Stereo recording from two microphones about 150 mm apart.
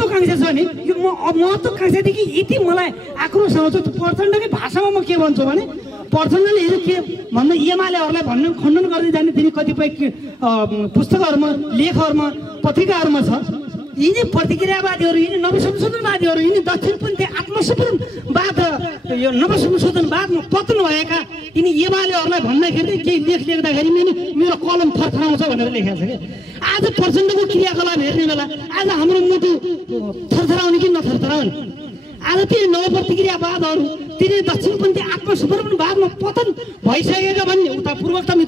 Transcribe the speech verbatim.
महत्वाकांक्षा छ नि यो महत्वाकांक्षादेखि यति मलाई आक्रोश आउँछ त्यो प्रचण्डकै भाषामा म के भन्छु भने प्रचण्डले हिजो के भन्दा एमालेहरूलाई भन्ने खण्डन गर्दै जाने तिनी कतिपय पुस्तकहरूमा लेखहरूमा पत्रिकाहरूमा छ यिनी प्रतिक्रियावादीहरू यिनी नवसंशोधनवादीहरू यिनी दक्षिणपन्थी आत्मसंशोधनवाद यो नवसंशोधनवादमा पतन भएका यिनी एमालेहरूलाई भन्दाखेरि केही लेख लेख्दाखेरि मेरो कलम थरथराउँछ भनेर लेखेको छ कि आज प्रचण्डको क्रियाकलाप हेर्ने बेला आज हाम्रो मुटु थरथराउने कि नथरथराउने आज ती नव प्रतिक्रियावादहरू तिनी दक्षिणपन्थी आत्मसमर्पणवादमा पतन भइसकेका भन्ने उता पूर्वोत्तर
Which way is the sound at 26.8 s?
40° right (ahead or behind).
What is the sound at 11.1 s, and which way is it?
A man's voice, 25° right (ahead or behind).